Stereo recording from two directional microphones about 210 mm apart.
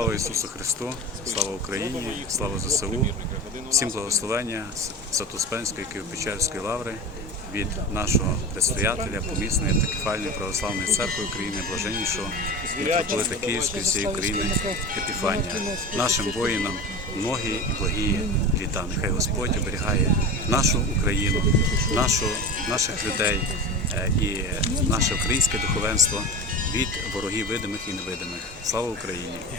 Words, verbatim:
Слава Ісусу Христу, слава Україні, слава ЗСУ, всім благословення Свято-Успенської Києво-Печерської лаври від нашого предстоятеля помісної Автокефальної православної церкви України, блаженнішого митрополита Київської всієї України Епіфанія. Нашим воїнам многі і благі літа. Нехай Господь оберігає нашу Україну, нашу, наших людей і наше українське духовенство від ворогів видимих і невидимих. Слава Україні!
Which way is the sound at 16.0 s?
10° right (ahead or behind).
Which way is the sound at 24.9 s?
15° right (ahead or behind).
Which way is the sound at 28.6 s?
15° right (ahead or behind).